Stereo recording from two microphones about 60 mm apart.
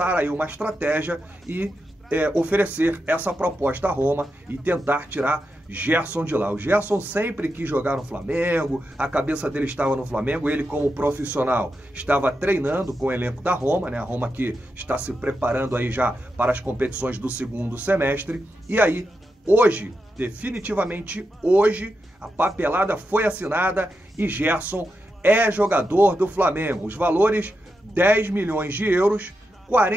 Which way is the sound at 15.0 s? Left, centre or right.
Right.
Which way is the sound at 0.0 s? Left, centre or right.
Right.